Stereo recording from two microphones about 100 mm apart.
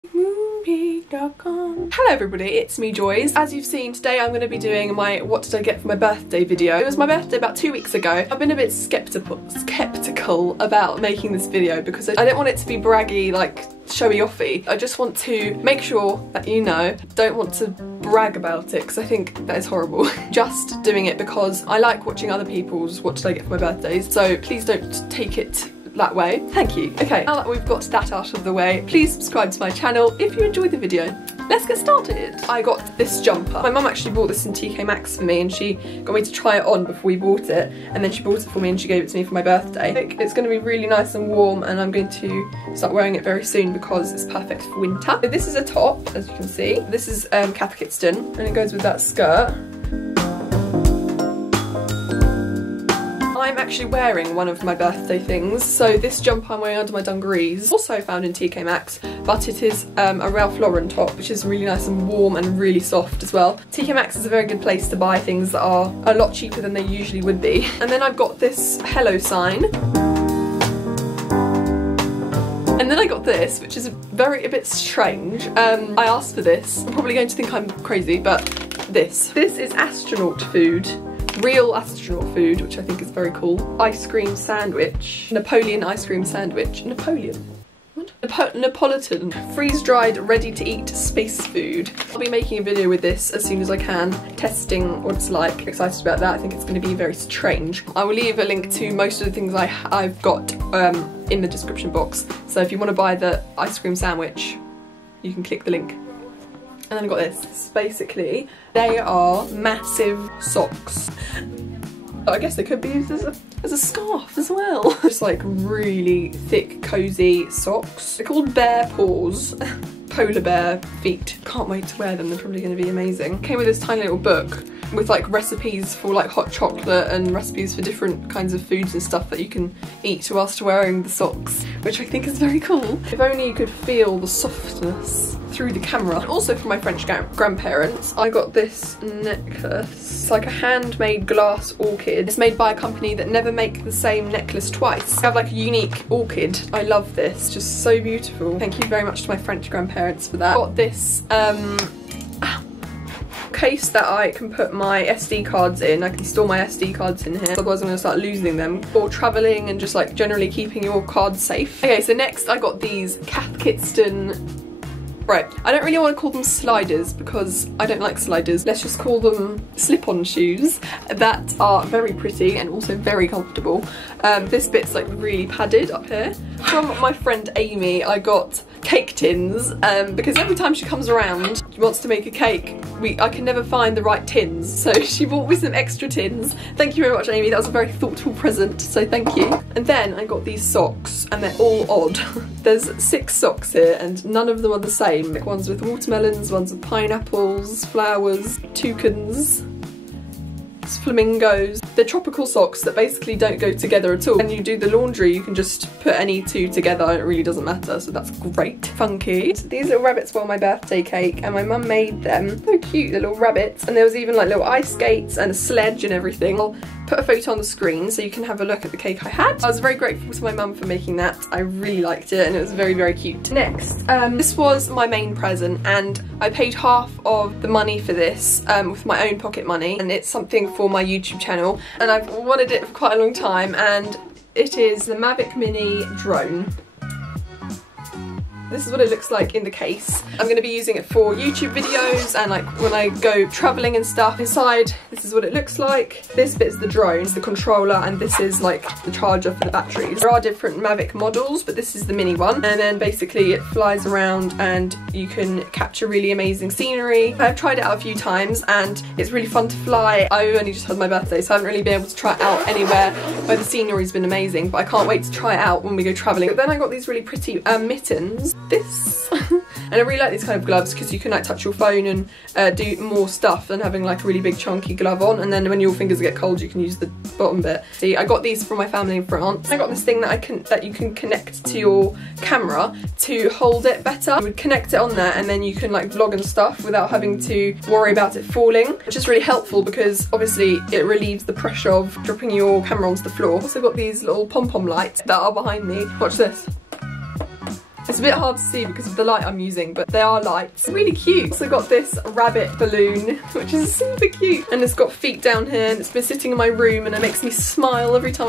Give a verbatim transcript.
moonpig dot com. Hello everybody, it's me Joyce. As you've seen, today I'm going to be doing my what did I get for my birthday video. It was my birthday about two weeks ago. I've been a bit skeptical, skeptical about making this video because I don't want it to be braggy, like showy offy. I just want to make sure that you know, don't want to brag about it because I think that is horrible. Just doing it because I like watching other people's what did I get for my birthdays, so please don't take it that way. Thank you. Okay, now that we've got that out of the way, please subscribe to my channel if you enjoyed the video. Let's get started. I got this jumper. My mum actually bought this in T K Maxx for me and she got me to try it on before we bought it, and then she bought it for me and she gave it to me for my birthday. It's going to be really nice and warm and I'm going to start wearing it very soon because it's perfect for winter. So this is a top, as you can see. This is um, Cath Kidston and it goes with that skirt. I'm actually wearing one of my birthday things, so this jumper I'm wearing under my dungarees, also found in T K Maxx, but it is um, a Ralph Lauren top, which is really nice and warm and really soft as well. T K Maxx is a very good place to buy things that are a lot cheaper than they usually would be. And then I've got this hello sign. And then I got this, which is very a bit strange. Um, I asked for this. I'm probably going to think I'm crazy, but this. This is astronaut food. Real astronaut food, which I think is very cool. Ice cream sandwich. Napoleon ice cream sandwich. Napoleon? What? Napo Napolitan. Freeze-dried, ready-to-eat space food. I'll be making a video with this as soon as I can, testing what it's like. I'm excited about that. I think it's going to be very strange. I will leave a link to most of the things I, I've got um, in the description box. So if you want to buy the ice cream sandwich, you can click the link. And then I got this. Basically, they are massive socks. I guess they could be used as a, as a scarf as well. Just like really thick, cozy socks. They're called Bear Paws. Polar bear feet. Can't wait to wear them, they're probably going to be amazing. Came with this tiny little book with like recipes for like hot chocolate and recipes for different kinds of foods and stuff that you can eat whilst wearing the socks, which I think is very cool. If only you could feel the softness through the camera. And also for my French grandparents, I got this necklace. It's like a handmade glass orchid. It's made by a company that never make the same necklace twice. I have like a unique orchid. I love this, just so beautiful. Thank you very much to my French grandparents for that. I got this um, case that I can put my S D cards in. I can store my S D cards in here, otherwise I'm going to start losing them, for travelling and just like generally keeping your cards safe. Okay, so next I got these Cath Kidston Right, I don't really want to call them sliders because I don't like sliders. Let's just call them slip-on shoes that are very pretty and also very comfortable. Um, this bit's like really padded up here. From my friend Amy, I got cake tins um, because every time she comes around, she wants to make a cake. We, I can never find the right tins, so she bought me some extra tins. Thank you very much, Amy. That was a very thoughtful present, so thank you. And then I got these socks, and they're all odd. There's six socks here, and none of them are the same. Like one's with watermelons, one's with pineapples, flowers, toucans, flamingos. They're tropical socks that basically don't go together at all. When you do the laundry, you can just put any two together and it really doesn't matter, so that's great. Funky. So these little rabbits were on my birthday cake and my mum made them. So cute, the little rabbits. And there was even like little ice skates and a sledge and everything. I'll put a photo on the screen so you can have a look at the cake I had. I was very grateful to my mum for making that. I really liked it and it was very, very cute. Next, um, this was my main present and I paid half of the money for this um, with my own pocket money, and it's something for my YouTube channel and I've wanted it for quite a long time, and it is the Mavic Mini drone. This is what it looks like in the case. I'm going to be using it for YouTube videos and like when I go travelling and stuff. Inside, this is what it looks like. This bit is the drone, it's the controller, and this is like the charger for the batteries. There are different Mavic models, but this is the mini one. And then basically it flies around and you can capture really amazing scenery. I've tried it out a few times and it's really fun to fly. I only just had my birthday, so I haven't really been able to try it out anywhere where the scenery's been amazing, but I can't wait to try it out when we go travelling. But then I got these really pretty um, mittens. This and I really like these kind of gloves because you can like touch your phone and uh, do more stuff than having like a really big chunky glove on, and then when your fingers get cold you can use the bottom bit. See, I got these from my family in France. I got this thing that I can that you can connect to your camera to hold it better. You would connect it on there and then you can like vlog and stuff without having to worry about it falling, which is really helpful because obviously it relieves the pressure of dropping your camera onto the floor. Also got these little pom-pom lights that are behind me. Watch this. It's a bit hard to see because of the light I'm using, but they are lights. Really cute. So I got this rabbit balloon, which is super cute. And it's got feet down here and it's been sitting in my room and it makes me smile every time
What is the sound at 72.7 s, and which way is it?
Speech, 5° left (ahead or behind).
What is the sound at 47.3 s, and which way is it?
Speech, centre (ahead or behind).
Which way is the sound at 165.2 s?
Centre (ahead or behind).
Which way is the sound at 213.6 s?
5° right (ahead or behind).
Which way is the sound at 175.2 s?
Centre (ahead or behind).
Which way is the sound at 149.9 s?
10° right (ahead or behind).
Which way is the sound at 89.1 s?
10° left (ahead or behind).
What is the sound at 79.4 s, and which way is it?
Speech, 10° left (ahead or behind).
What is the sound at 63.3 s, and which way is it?
A woman's voice, 10° right (ahead or behind).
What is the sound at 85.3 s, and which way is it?
Speech, 5° right (ahead or behind).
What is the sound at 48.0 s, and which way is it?
Speech, centre (ahead or behind).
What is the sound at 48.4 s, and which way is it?
A woman's voice, 15° left (ahead or behind).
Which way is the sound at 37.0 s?
10° right (ahead or behind).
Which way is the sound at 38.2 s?
20° right (ahead or behind).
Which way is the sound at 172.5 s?
15° left (ahead or behind).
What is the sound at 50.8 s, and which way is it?
Music, centre (ahead or behind).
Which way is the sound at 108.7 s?
Centre (ahead or behind).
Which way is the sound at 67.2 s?
10° left (ahead or behind).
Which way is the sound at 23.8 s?
Centre (ahead or behind).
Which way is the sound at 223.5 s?
20° left (ahead or behind).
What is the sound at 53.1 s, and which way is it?
Speech, centre (ahead or behind).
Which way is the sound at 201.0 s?
5° left (ahead or behind).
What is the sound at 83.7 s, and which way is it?
Speech, 15° right (ahead or behind).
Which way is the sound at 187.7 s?
Centre (ahead or behind).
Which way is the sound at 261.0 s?
Centre (ahead or behind).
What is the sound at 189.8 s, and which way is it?
Speech, 5° right (ahead or behind).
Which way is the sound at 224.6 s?
Centre (ahead or behind).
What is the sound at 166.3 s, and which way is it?
A woman's voice, centre (ahead or behind).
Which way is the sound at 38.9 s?
Centre (ahead or behind).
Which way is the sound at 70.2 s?
Centre (ahead or behind).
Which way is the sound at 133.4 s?
25° left (ahead or behind).